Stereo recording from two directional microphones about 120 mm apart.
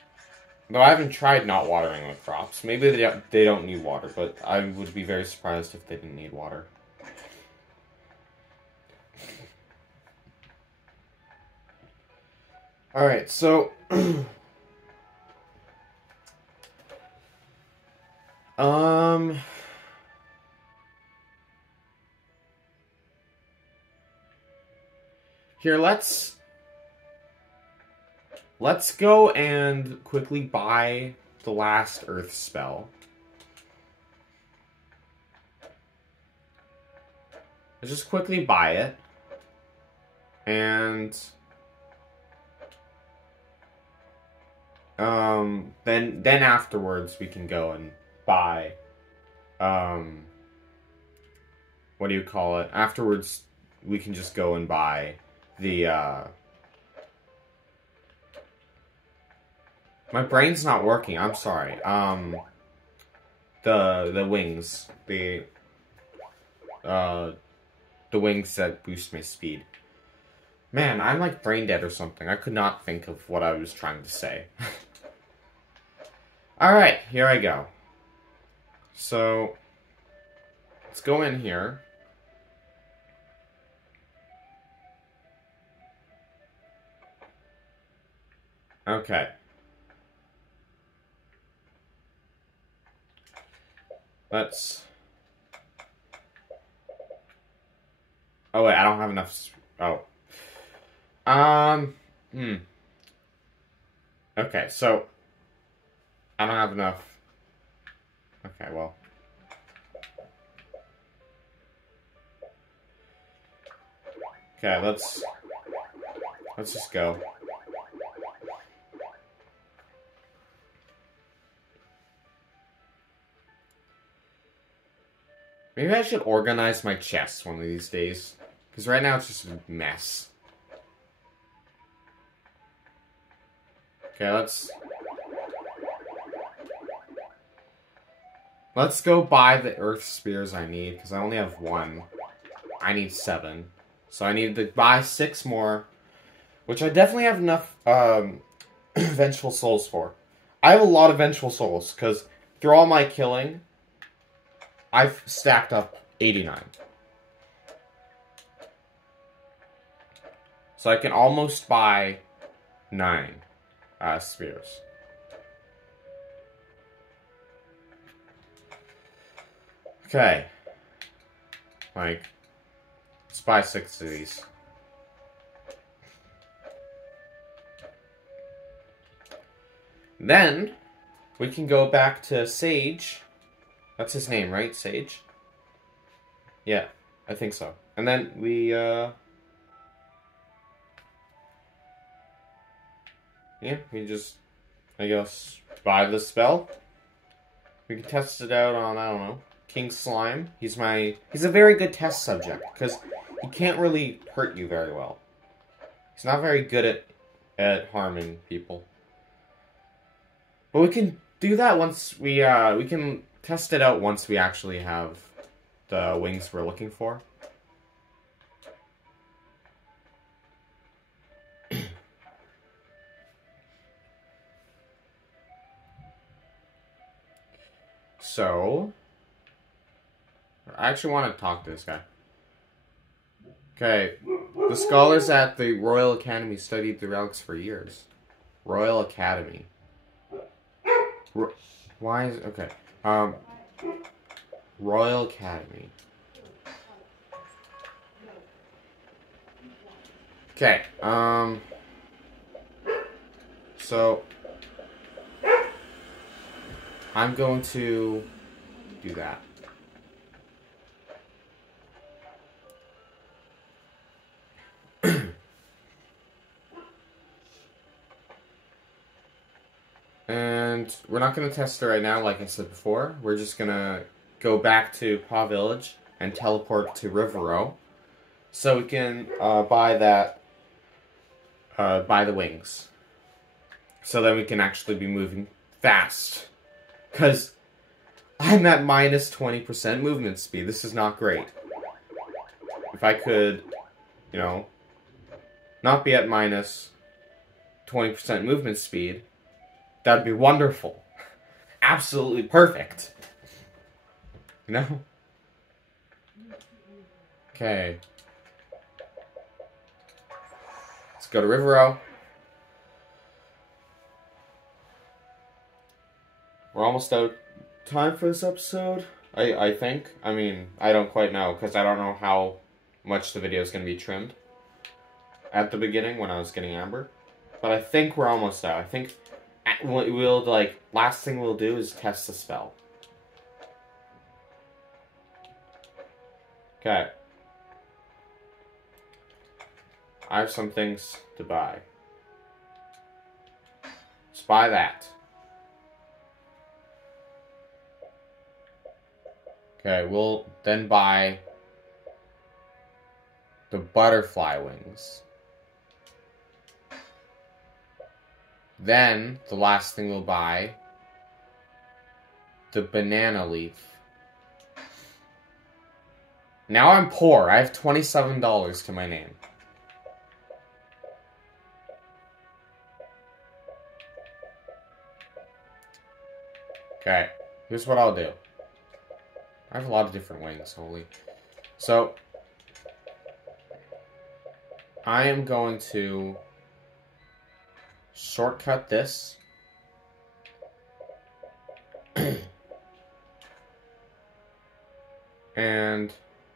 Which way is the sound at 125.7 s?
15° right (ahead or behind).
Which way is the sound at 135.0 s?
10° right (ahead or behind).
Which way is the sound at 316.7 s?
10° right (ahead or behind).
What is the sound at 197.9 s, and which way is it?
Speech, 20° right (ahead or behind).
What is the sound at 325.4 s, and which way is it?
Speech, 15° right (ahead or behind).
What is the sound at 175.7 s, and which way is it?
Train, 15° right (ahead or behind).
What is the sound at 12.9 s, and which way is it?
Speech, 20° right (ahead or behind).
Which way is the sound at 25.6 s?
15° right (ahead or behind).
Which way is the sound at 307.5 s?
25° right (ahead or behind).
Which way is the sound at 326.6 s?
15° right (ahead or behind).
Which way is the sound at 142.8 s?
25° right (ahead or behind).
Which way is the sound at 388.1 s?
35° right (ahead or behind).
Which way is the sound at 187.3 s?
15° right (ahead or behind).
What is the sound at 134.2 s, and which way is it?
Speech, 20° right (ahead or behind).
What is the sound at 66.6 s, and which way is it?
Speech, 15° right (ahead or behind).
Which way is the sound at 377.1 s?
35° right (ahead or behind).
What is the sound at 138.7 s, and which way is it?
Speech, 20° right (ahead or behind).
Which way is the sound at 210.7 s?
20° right (ahead or behind).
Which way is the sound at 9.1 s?
20° right (ahead or behind).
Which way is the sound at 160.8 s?
20° right (ahead or behind).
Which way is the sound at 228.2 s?
25° right (ahead or behind).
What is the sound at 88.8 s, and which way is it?
Speech, 15° right (ahead or behind).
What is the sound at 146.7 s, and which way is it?
Speech, 15° right (ahead or behind).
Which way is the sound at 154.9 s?
25° right (ahead or behind).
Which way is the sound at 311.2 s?
25° right (ahead or behind).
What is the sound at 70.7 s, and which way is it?
Speech, 20° right (ahead or behind).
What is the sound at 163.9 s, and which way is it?
Speech, 20° right (ahead or behind).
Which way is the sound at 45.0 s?
25° right (ahead or behind).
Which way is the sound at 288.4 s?
20° right (ahead or behind).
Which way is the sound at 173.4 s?
20° right (ahead or behind).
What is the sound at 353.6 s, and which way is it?
Speech, 30° right (ahead or behind).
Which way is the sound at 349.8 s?
40° right (ahead or behind).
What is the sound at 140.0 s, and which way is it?
Speech, 20° right (ahead or behind).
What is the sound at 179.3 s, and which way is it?
Music, 20° right (ahead or behind).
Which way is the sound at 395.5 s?
30° right (ahead or behind).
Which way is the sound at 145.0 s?
35° right (ahead or behind).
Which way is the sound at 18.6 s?
15° right (ahead or behind).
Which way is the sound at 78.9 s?
20° right (ahead or behind).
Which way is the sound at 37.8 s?
20° right (ahead or behind).